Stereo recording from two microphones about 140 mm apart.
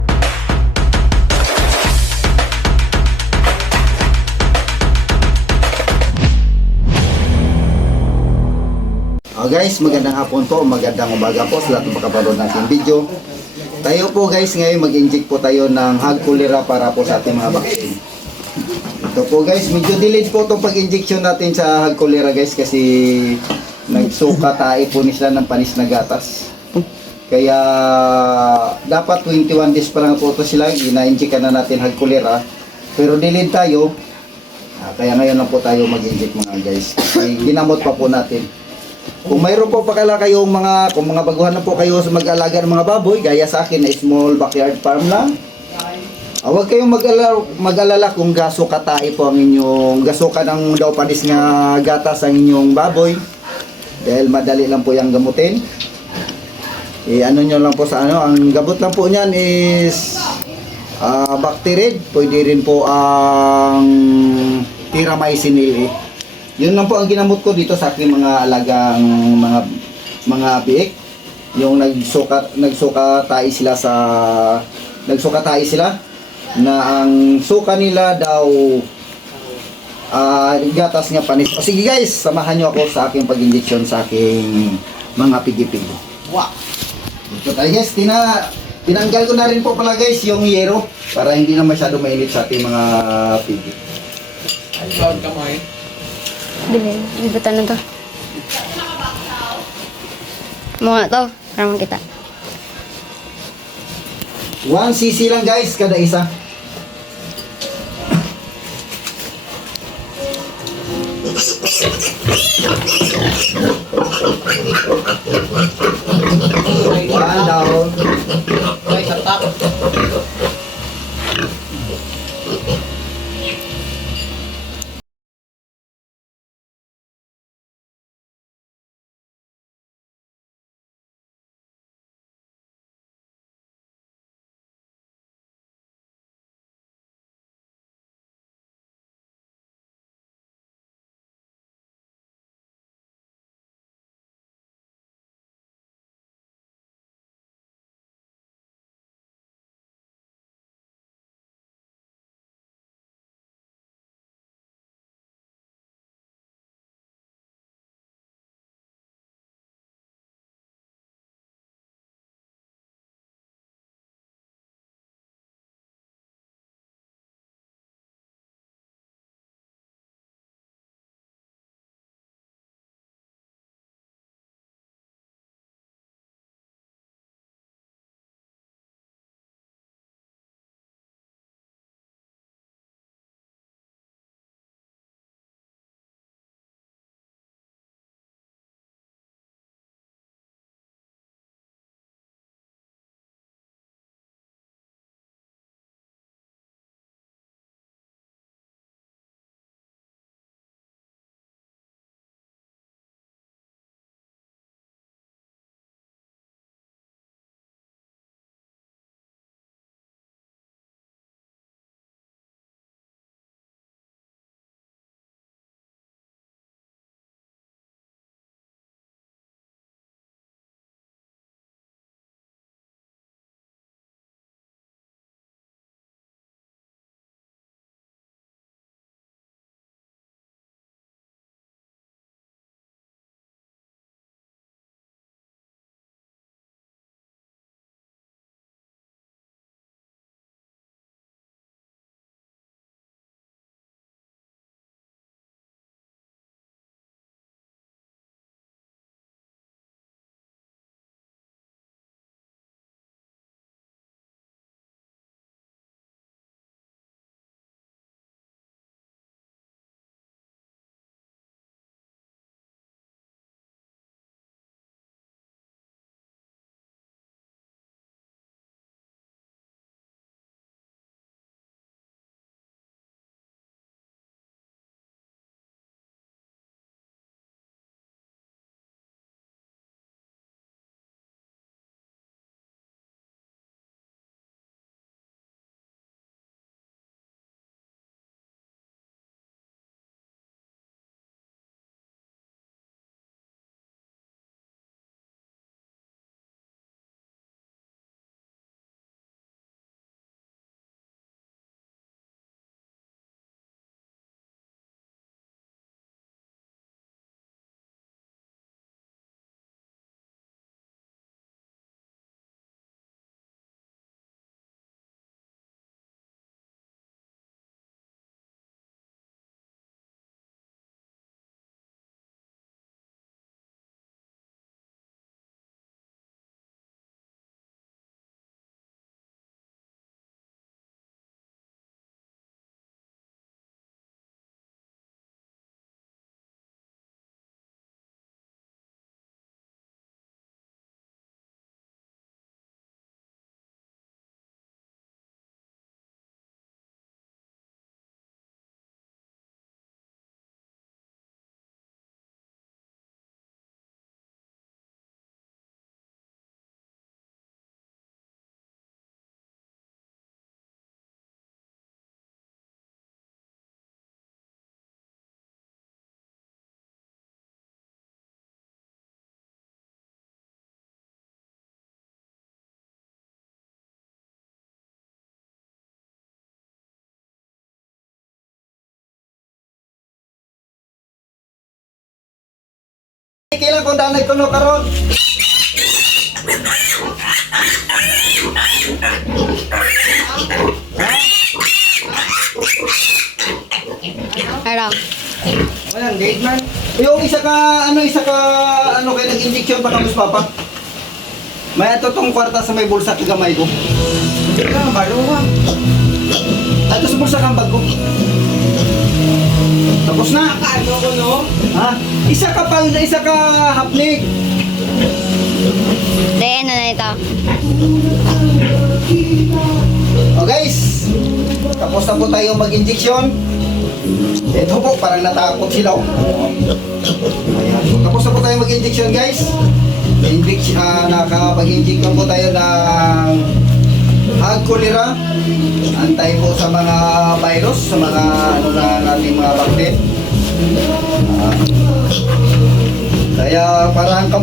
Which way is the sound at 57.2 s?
15° right (ahead or behind).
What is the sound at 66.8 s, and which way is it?
Speech, 20° right (ahead or behind).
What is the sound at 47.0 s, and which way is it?
A man's voice, 5° right (ahead or behind).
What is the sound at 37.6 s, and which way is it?
A man's voice, 15° right (ahead or behind).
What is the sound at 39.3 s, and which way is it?
A man's voice, 15° right (ahead or behind).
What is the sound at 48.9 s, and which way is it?
Speech, 15° right (ahead or behind).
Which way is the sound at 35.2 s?
15° right (ahead or behind).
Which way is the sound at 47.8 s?
5° left (ahead or behind).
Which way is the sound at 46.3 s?
25° right (ahead or behind).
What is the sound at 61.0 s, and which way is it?
Speech, 20° right (ahead or behind).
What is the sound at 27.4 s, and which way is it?
A man's voice, 20° right (ahead or behind).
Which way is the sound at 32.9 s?
20° right (ahead or behind).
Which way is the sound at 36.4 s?
25° right (ahead or behind).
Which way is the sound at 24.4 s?
10° right (ahead or behind).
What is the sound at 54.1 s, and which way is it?
Speech, 20° right (ahead or behind).